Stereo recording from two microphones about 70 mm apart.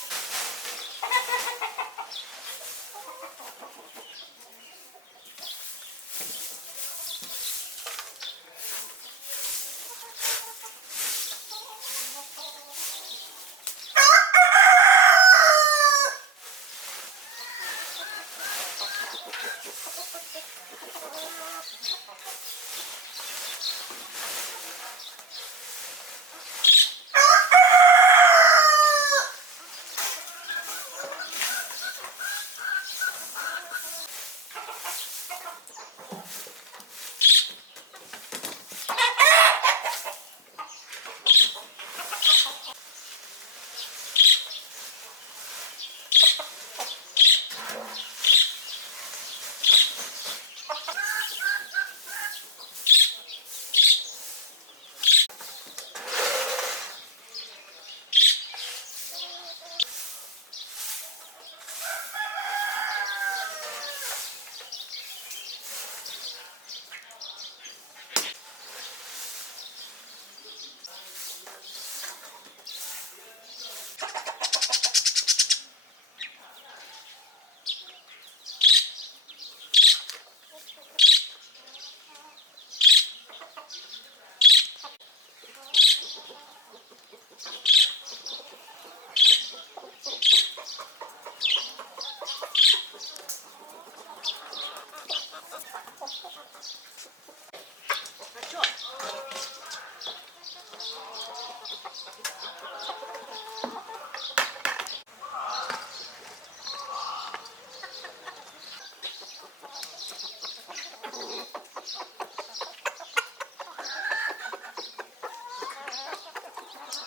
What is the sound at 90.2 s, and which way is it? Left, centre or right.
Chicken, centre.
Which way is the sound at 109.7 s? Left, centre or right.
Centre.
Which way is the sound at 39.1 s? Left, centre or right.
Right.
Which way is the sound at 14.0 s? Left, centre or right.
Right.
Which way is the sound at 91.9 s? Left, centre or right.
Centre.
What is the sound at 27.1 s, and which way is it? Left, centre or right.
Chicken, right.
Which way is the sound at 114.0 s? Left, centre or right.
Centre.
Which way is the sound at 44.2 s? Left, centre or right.
Left.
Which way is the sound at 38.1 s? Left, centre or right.
Centre.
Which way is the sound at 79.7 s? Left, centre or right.
Centre.